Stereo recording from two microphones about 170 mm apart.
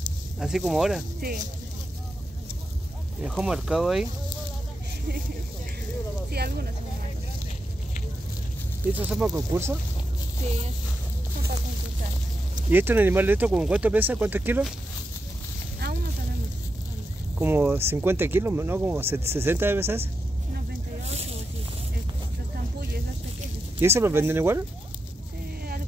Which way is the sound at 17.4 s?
15° right (ahead or behind).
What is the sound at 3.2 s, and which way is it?
Speech, 5° right (ahead or behind).